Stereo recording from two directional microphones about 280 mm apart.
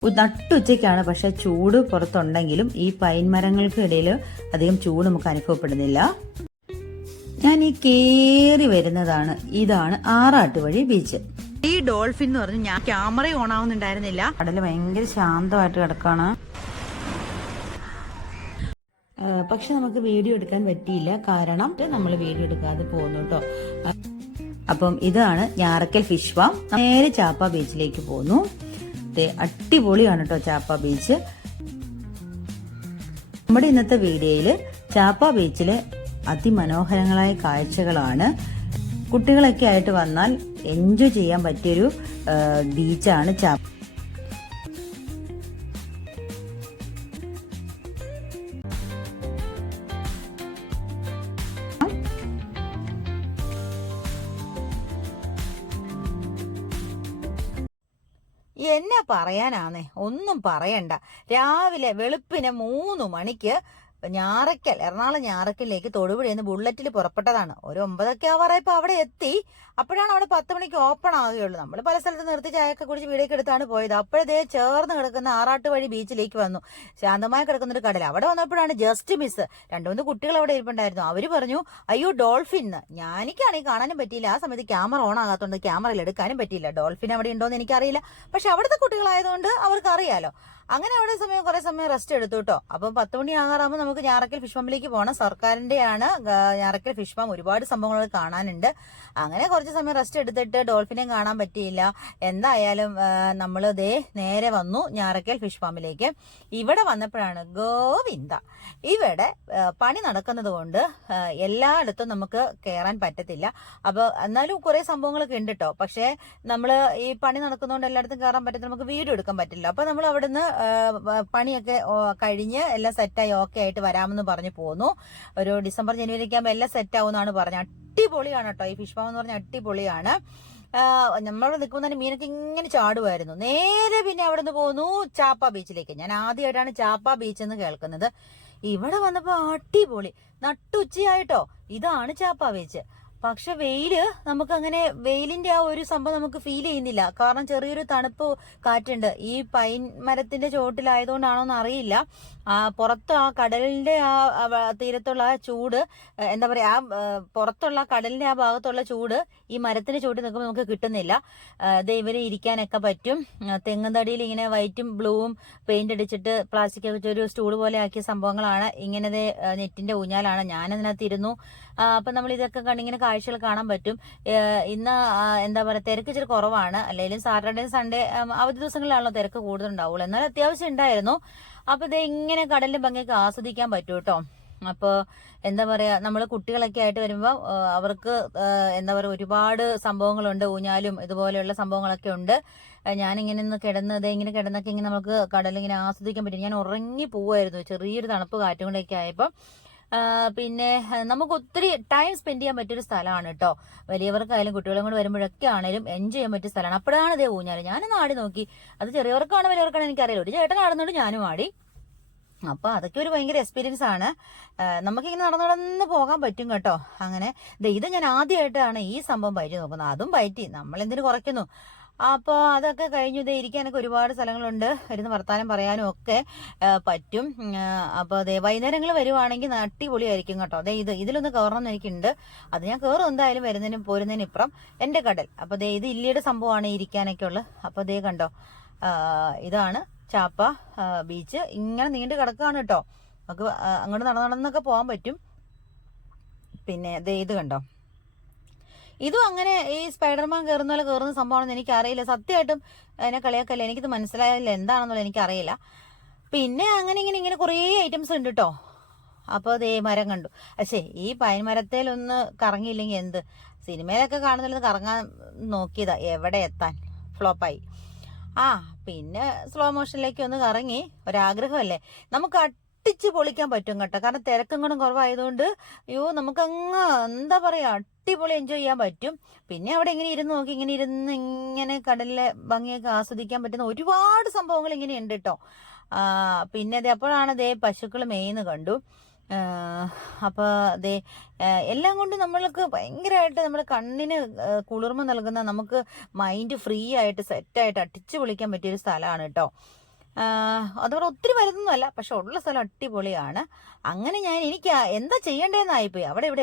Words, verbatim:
നട്ടുച്ചയ്ക്കാണ്, പക്ഷെ ചൂട് പുറത്തുണ്ടെങ്കിലും ഈ പൈൻ മരങ്ങൾക്കിടയിൽ അധികം ചൂട് നമുക്ക് അനുഭവപ്പെടുന്നില്ല. ഞാൻ ഈ കേറി വരുന്നതാണ്, ഇതാണ് ആറാട്ടുവഴി ബീച്ച്. ഈ ഡോൾഫിൻ എന്ന് പറഞ്ഞു ഞാൻ ക്യാമറ ഓൺ ആവുന്നുണ്ടായിരുന്നില്ല. കടല് ഭയങ്കര ശാന്തമായിട്ട് കിടക്കാണ്, പക്ഷെ നമുക്ക് വീഡിയോ എടുക്കാൻ പറ്റിയില്ല, കാരണം നമ്മൾ വീഡിയോ എടുക്കാതെ പോകുന്നു കേട്ടോ. അപ്പം ഇതാണ് ഞാറക്കൽ ഫിഷ് ഫാം. നേരെ ചാപ്പ ബീച്ചിലേക്ക് പോകുന്നു. അടിപൊളിയാണ് കേട്ടോ ചാപ്പ ബീച്ച്. നമ്മുടെ ഇന്നത്തെ വീഡിയോയില് ചാപ്പ ബീച്ചിലെ അതിമനോഹരങ്ങളായ കാഴ്ചകളാണ്. കുട്ടികളൊക്കെ ആയിട്ട് വന്നാൽ എൻജോയ് ചെയ്യാൻ പറ്റിയൊരു ബീച്ചാണ് ചാപ്പ. എന്നാ പറയാനാന്നേ, ഒന്നും പറയണ്ട. രാവിലെ വെളുപ്പിന് മൂന്ന് മണിക്ക് ഞാറക്കൽ, എറണാകുളം ഞാറക്കലിലേക്ക് തൊടുപുഴയിൽ നിന്ന് ബുള്ളറ്റിൽ പുറപ്പെട്ടതാണ്. ഒരു ഒമ്പതൊക്കെ ആവാറായപ്പോ അവിടെ എത്തി. അപ്പോഴാണ് അവിടെ പത്ത് മണിക്ക് ഓപ്പൺ ആകുകയുള്ളൂ. നമ്മൾ പല സ്ഥലത്ത് നിർത്തി ചായയൊക്കെ കുടിച്ച് വീടൊക്കെ എടുത്താണ് പോയത്. അപ്പോഴതേ ചേർന്ന് കിടക്കുന്ന ആറാട്ടുവഴി ബീച്ചിലേക്ക് വന്നു. ശാന്തമായി കിടക്കുന്ന ഒരു കടൽ. അവിടെ വന്നപ്പോഴാണ് ജസ്റ്റ് മിസ്. രണ്ടു മൂന്ന് കുട്ടികൾ അവിടെ ഇരിപ്പുണ്ടായിരുന്നു. അവര് പറഞ്ഞു അയ്യോ ഡോൾഫിൻ. ഞാനിക്കാണെങ്കിൽ കാണാനും പറ്റിയില്ല. ആ സമയത്ത് ക്യാമറ ഓൺ ആകാത്തതുകൊണ്ട് ക്യാമറയിൽ എടുക്കാനും പറ്റിയില്ല. ഡോൾഫിൻ അവിടെ ഉണ്ടോന്ന് എനിക്കറിയില്ല, പക്ഷെ അവിടുത്തെ കുട്ടികളായതുകൊണ്ട് അവർക്ക് അറിയാലോ. അങ്ങനെ അവിടെ സമയം കുറെ സമയം റെസ്റ്റ് എടുത്തു കേട്ടോ. അപ്പൊ പത്ത് മണി ആകാറാകുമ്പോൾ നമുക്ക് ഞാറക്കൽ ഫിഷ് ഫാമിലേക്ക് പോകണം. സർക്കാരിന്റെയാണ് ഞാറക്കൽ ഫിഷ് ഫാം. ഒരുപാട് സംഭവങ്ങൾ കാണാനുണ്ട്. അങ്ങനെ കുറച്ച് സമയം റെസ്റ്റ് എടുത്തിട്ട് ഡോൾഫിനെ കാണാൻ പറ്റിയില്ല. എന്തായാലും നമ്മൾ ദേ നേരെ വന്നു ഞാറക്കൽ ഫിഷ് ഫാമിലേക്ക്. ഇവിടെ വന്നപ്പോഴാണ് ഗോവിന്ദ. ഇവിടെ പണി നടക്കുന്നത് കൊണ്ട് എല്ലായിടത്തും നമുക്ക് കയറാൻ പറ്റത്തില്ല. അപ്പൊ എന്നാലും കുറെ സംഭവങ്ങളൊക്കെ ഉണ്ട് കേട്ടോ. പക്ഷെ നമ്മള് ഈ പണി നടക്കുന്നതുകൊണ്ട് എല്ലായിടത്തും കയറാൻ പറ്റത്തില്ല, നമുക്ക് വീഡിയോ എടുക്കാൻ പറ്റില്ല. അപ്പൊ നമ്മൾ അവിടുന്ന് പണിയൊക്കെ കഴിഞ്ഞ് എല്ലാം സെറ്റായി ഓക്കെ ആയിട്ട് വരാമെന്ന് പറഞ്ഞു പോന്നു. ഒരു ഡിസംബർ ജനുവരി ഒക്കെ ആകുമ്പോൾ എല്ലാം സെറ്റ് ആവുമെന്നാണ് പറഞ്ഞത്. അടിപൊളിയാണ് കേട്ടോ ഈ ഫിഷ് ഫാം എന്ന് പറഞ്ഞാൽ, അടിപൊളിയാണ്. നമ്മൾ നിൽക്കുന്ന മീനൊക്കെ ഇങ്ങനെ ചാടുമായിരുന്നു. നേരെ പിന്നെ അവിടെ നിന്ന് പോന്നു ചാപ്പ ബീച്ചിലേക്ക്. ഞാൻ ആദ്യമായിട്ടാണ് ചാപ്പ ബീച്ച് എന്ന് കേൾക്കുന്നത്. ഇവിടെ വന്നപ്പോ അടിപൊളി നട്ടുച്ചയായിട്ടോ. ഇതാണ് ചാപ്പ ബീച്ച്. പക്ഷെ വെയില് നമുക്ക് അങ്ങനെ വെയിലിന്റെ ആ ഒരു സംഭവം നമുക്ക് ഫീൽ ചെയ്യുന്നില്ല. കാരണം ചെറിയൊരു തണുപ്പ് കാറ്റുണ്ട്. ഈ പൈൻ മരത്തിന്റെ ചോട്ടിലായതുകൊണ്ടാണോന്ന് അറിയില്ല. ആ പുറത്ത് ആ കടലിന്റെ ആ തീരത്തുള്ള ആ ചൂട്, എന്താ പറയാ, ആ പുറത്തുള്ള കടലിന്റെ ആ ഭാഗത്തുള്ള ചൂട് ഈ മരത്തിന്റെ ചോട്ടിൽ നിൽക്കുമ്പോൾ നമുക്ക് കിട്ടുന്നില്ല. ഇത് ഇവര് ഇരിക്കാനൊക്കെ പറ്റും. തെങ്ങും തടിയിൽ ഇങ്ങനെ വൈറ്റും ബ്ലൂവും പെയിന്റ് അടിച്ചിട്ട് പ്ലാസ്റ്റിക് വെച്ചൊരു സ്റ്റൂൾ പോലെ ആക്കിയ സംഭവങ്ങളാണ്. ഇങ്ങനെ നെറ്റിന്റെ ഊഞ്ഞാലാണ്. ഞാനതിനകത്ത് ഇരുന്നു. അപ്പൊ നമ്മൾ ഇതൊക്കെ കണ്ടിങ്ങനെ കാഴ്ചകൾ കാണാൻ പറ്റും. ഇന്ന് എന്താ പറയാ തിരക്ക് ഇച്ചിരി കുറവാണ്. അല്ലെങ്കിലും സാറ്റർഡേ സൺഡേ അവധി ദിവസങ്ങളിലാണല്ലോ തിരക്ക് കൂടുതലുണ്ടാവുള്ളൂ. എന്നാൽ അത്യാവശ്യം ഉണ്ടായിരുന്നു. അപ്പൊ ഇത് ഇങ്ങനെ കടലിന്റെ ഭംഗിയൊക്കെ ആസ്വദിക്കാൻ പറ്റും കേട്ടോ. അപ്പൊ എന്താ പറയാ നമ്മള് കുട്ടികളൊക്കെ ആയിട്ട് വരുമ്പോ അവർക്ക് എന്താ പറയാ ഒരുപാട് സംഭവങ്ങളുണ്ട്. ഊഞ്ഞാലും ഇതുപോലെയുള്ള സംഭവങ്ങളൊക്കെ ഉണ്ട്. ഞാനിങ്ങനെ ഒന്ന് കിടന്നത് ഇങ്ങനെ കിടന്നൊക്കെ ഇങ്ങനെ നമുക്ക് കടലിങ്ങനെ ആസ്വദിക്കാൻ പറ്റും. ഞാൻ ഉറങ്ങി പോവായിരുന്നു ചെറിയൊരു തണുപ്പ് കാറ്റും കൊണ്ടൊക്കെ ആയപ്പോ. പിന്നെ നമുക്ക് ഒത്തിരി ടൈം സ്പെൻഡ് ചെയ്യാൻ പറ്റിയൊരു സ്ഥലമാണ് കേട്ടോ. വലിയവർക്കായാലും കുട്ടികളും കൂടെ വരുമ്പോഴൊക്കെ ആണെങ്കിലും എൻജോയ് ചെയ്യാൻ പറ്റിയ സ്ഥലമാണ്. അപ്പോഴാണ് ഇതേ ഊഞ്ഞാല് ഞാനൊന്ന് ആടി നോക്കി. അത് ചെറിയവർക്കാണോ വലിയവർക്കാണോ എനിക്കറിയില്ല. ഒരു ചേട്ടൻ ആടുന്നോണ്ട് ഞാനും ആടി. അപ്പൊ അതൊക്കെ ഒരു ഭയങ്കര എക്സ്പീരിയൻസ് ആണ്. നമുക്കിങ്ങനെ നടന്നു നടന്ന് പോകാൻ പറ്റും കേട്ടോ. അങ്ങനെ ഇത് ഞാൻ ആദ്യമായിട്ടാണ് ഈ സംഭവം പയറ്റി നോക്കുന്നത്. അതും പയറ്റി നമ്മളെന്തിനു കുറയ്ക്കുന്നു. അപ്പൊ അതൊക്കെ കഴിഞ്ഞു. ഇതേ ഇരിക്കാനൊക്കെ ഒരുപാട് സ്ഥലങ്ങളുണ്ട്. ഇരുന്ന് വർത്താനം പറയാനും ഒക്കെ പറ്റും. അപ്പൊ അതെ വൈകുന്നേരങ്ങൾ വരുവാണെങ്കിൽ അടിപൊളിയായിരിക്കും കേട്ടോ. അതെ ഇത് ഇതിലൊന്ന് കയറണമെന്ന് എനിക്കുണ്ട്. അത് ഞാൻ കയറും എന്തായാലും വരുന്നതിനും പോരുന്നതിനും ഇപ്പുറം എന്റെ കടൽ. അപ്പൊ ദേ ഇത് ഇല്ലിയുടെ സംഭവമാണ് ഇരിക്കാനൊക്കെ ഉള്ളത്. അപ്പൊ ദേ കണ്ടോ ഇതാണ് ചാപ്പ ബീച്ച്. ഇങ്ങനെ നീണ്ടു കിടക്കുകയാണ് കേട്ടോ. നമുക്ക് അങ്ങോട്ട് നടന്ന് നടന്നൊക്കെ പോകാൻ പറ്റും. പിന്നെ ദേ ഇത് കണ്ടോ, ഇതും അങ്ങനെ ഈ സ്പൈഡർമാൻ കയറുന്ന പോലെ കയറുന്ന സംഭവമാണെന്ന് എനിക്കറിയില്ല. സത്യമായിട്ടും എന്നെ കളിയാക്കല്ല, എനിക്കിത് മനസ്സിലായില്ല എന്താണെന്നുള്ള എനിക്കറിയില്ല. പിന്നെ അങ്ങനെ ഇങ്ങനെ ഇങ്ങനെ കുറേ ഐറ്റംസ് ഉണ്ട് കേട്ടോ. അപ്പോൾ അതേ മരം കണ്ടു. പക്ഷേ ഈ പൈൻ മരത്തേലൊന്ന് കറങ്ങിയില്ലെങ്കിൽ എന്ത്, സിനിമയിലൊക്കെ കാണുന്നില്ലെന്ന് കറങ്ങാൻ നോക്കിയതാ, എവിടെ എത്താൻ, ഫ്ലോപ്പായി. ആ പിന്നെ സ്ലോ മോഷനിലേക്ക് ഒന്ന് കറങ്ങി. ഒരാഗ്രഹമല്ലേ, നമുക്ക് അട്ടിച്ച് പൊളിക്കാൻ പറ്റും കേട്ടോ. കാരണം തിരക്കും കൂടെ കുറവായതുകൊണ്ട് അയ്യോ നമുക്കങ്ങ് എന്താ പറയാ അടിപൊളി എൻജോയ് ചെയ്യാൻ പറ്റും. പിന്നെ അവിടെ ഇങ്ങനെ ഇരുന്ന് നോക്കി ഇങ്ങനെ ഇരുന്ന് ഇങ്ങനെ കടലിലെ ഭംഗിയൊക്കെ ആസ്വദിക്കാൻ പറ്റുന്ന ഒരുപാട് സംഭവങ്ങൾ ഇങ്ങനെ ഉണ്ട് കേട്ടോ. ആ പിന്നെ അതെ അപ്പോഴാണ് ദേ പശുക്കൾ മേയ്ന്ന് കണ്ടു. അപ്പൊ അതെ എല്ലാം കൊണ്ട് നമ്മൾക്ക് ഭയങ്കരമായിട്ട് നമ്മുടെ കണ്ണിന് കുളിർമ നൽകുന്ന, നമുക്ക് മൈൻഡ് ഫ്രീ ആയിട്ട് സെറ്റായിട്ട് അടിച്ചു പൊളിക്കാൻ പറ്റിയൊരു സ്ഥലമാണ് കേട്ടോ. അതോടെ ഒത്തിരി വലുതൊന്നുമല്ല, പക്ഷെ ഉള്ള സ്ഥലം അടിപൊളിയാണ്. അങ്ങനെ ഞാൻ എനിക്ക് എന്താ ചെയ്യേണ്ടതെന്നായിപ്പോയി. അവിടെ ഇവിടെ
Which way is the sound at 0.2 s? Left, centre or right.
Centre.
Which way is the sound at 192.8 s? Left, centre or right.
Centre.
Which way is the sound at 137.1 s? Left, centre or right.
Centre.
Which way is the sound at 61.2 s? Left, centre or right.
Centre.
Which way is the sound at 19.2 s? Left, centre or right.
Left.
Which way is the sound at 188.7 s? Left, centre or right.
Centre.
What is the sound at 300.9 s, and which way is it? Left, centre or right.
A woman's voice, centre.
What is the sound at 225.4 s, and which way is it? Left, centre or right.
A woman's voice, centre.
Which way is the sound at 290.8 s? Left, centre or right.
Centre.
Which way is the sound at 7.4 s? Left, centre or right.
Centre.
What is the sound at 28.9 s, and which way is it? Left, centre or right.
Music, centre.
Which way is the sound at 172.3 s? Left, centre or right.
Centre.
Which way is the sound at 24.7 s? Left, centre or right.
Centre.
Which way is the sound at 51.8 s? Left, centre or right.
Centre.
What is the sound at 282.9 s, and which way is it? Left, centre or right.
A woman's voice, centre.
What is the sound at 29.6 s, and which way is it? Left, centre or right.
Speech, centre.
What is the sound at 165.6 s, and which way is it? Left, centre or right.
Speech, centre.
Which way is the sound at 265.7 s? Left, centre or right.
Centre.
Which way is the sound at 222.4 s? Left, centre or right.
Centre.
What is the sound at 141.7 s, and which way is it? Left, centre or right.
Speech, centre.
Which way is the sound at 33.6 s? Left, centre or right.
Centre.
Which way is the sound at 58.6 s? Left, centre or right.
Centre.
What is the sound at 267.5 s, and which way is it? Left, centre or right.
A woman's voice, centre.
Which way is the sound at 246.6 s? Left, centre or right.
Centre.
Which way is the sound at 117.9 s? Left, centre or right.
Centre.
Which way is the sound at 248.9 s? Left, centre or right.
Centre.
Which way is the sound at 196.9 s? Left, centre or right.
Centre.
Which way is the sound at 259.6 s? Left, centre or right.
Centre.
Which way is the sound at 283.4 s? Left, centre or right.
Left.